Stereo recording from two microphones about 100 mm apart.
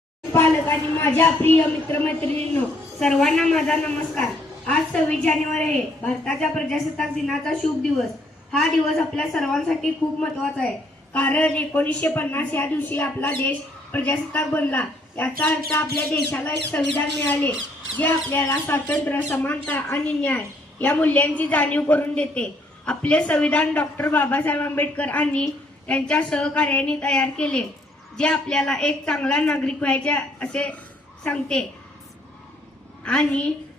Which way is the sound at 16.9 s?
20° left (ahead or behind).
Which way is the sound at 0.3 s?
25° left (ahead or behind).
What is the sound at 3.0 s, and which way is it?
A woman's voice, 5° left (ahead or behind).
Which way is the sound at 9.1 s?
5° left (ahead or behind).